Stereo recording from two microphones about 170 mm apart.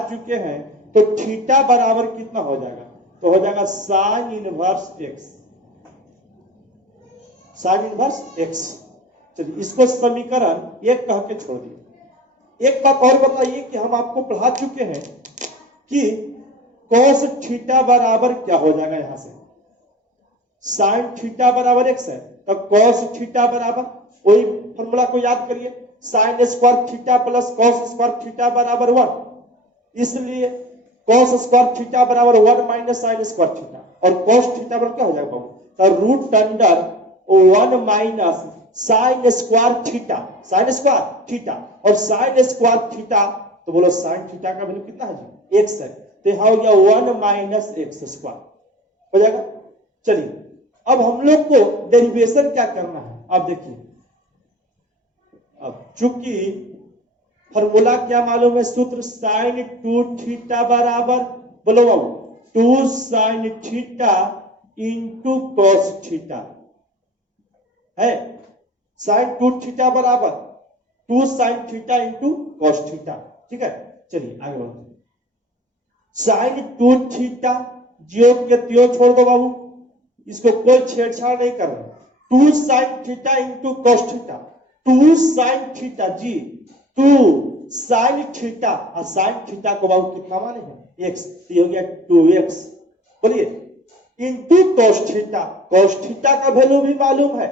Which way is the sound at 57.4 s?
45° right (ahead or behind).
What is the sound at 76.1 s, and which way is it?
Speech, 45° right (ahead or behind).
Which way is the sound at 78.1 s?
45° right (ahead or behind).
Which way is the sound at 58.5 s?
45° right (ahead or behind).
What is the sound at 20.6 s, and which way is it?
Speech, 45° right (ahead or behind).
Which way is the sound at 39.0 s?
45° right (ahead or behind).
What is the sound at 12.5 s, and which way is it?
A woman's voice, 45° right (ahead or behind).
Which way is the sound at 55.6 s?
45° right (ahead or behind).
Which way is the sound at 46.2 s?
45° right (ahead or behind).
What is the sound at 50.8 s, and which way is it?
A woman's voice, 45° right (ahead or behind).